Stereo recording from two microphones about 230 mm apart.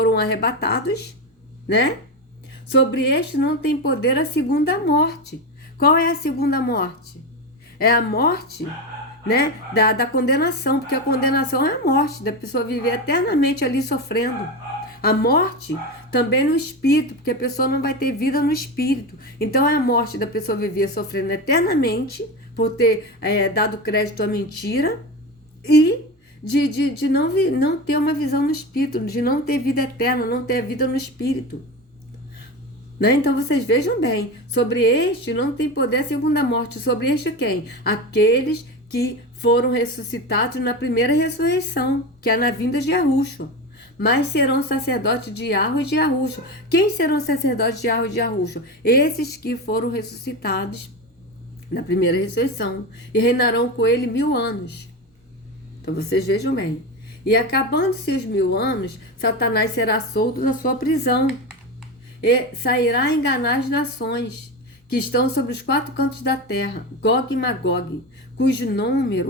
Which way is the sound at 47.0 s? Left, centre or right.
Left.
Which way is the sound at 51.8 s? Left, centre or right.
Left.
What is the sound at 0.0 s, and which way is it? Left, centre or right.
Speech, left.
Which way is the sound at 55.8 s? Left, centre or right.
Left.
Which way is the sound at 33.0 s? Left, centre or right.
Left.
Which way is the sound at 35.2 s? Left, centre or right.
Left.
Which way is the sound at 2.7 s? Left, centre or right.
Left.